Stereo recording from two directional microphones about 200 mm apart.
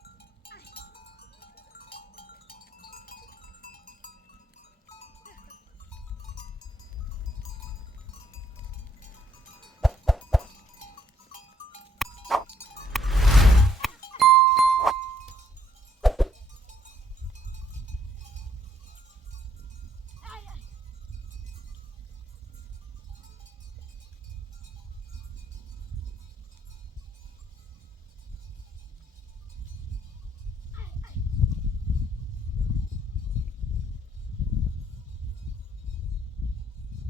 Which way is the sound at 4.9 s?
35° left (ahead or behind).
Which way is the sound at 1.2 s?
55° left (ahead or behind).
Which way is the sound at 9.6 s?
Centre (ahead or behind).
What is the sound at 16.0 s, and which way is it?
Plop, centre (ahead or behind).